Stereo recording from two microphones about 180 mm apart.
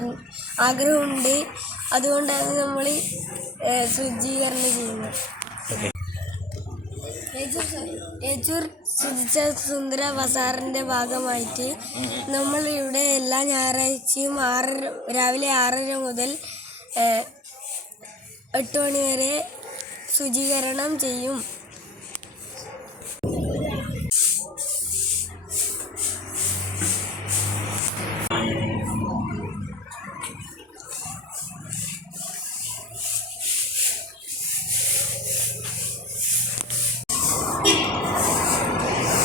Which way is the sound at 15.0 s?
35° right (ahead or behind).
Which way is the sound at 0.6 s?
30° right (ahead or behind).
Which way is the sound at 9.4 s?
30° right (ahead or behind).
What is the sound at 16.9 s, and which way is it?
A woman's voice, 10° right (ahead or behind).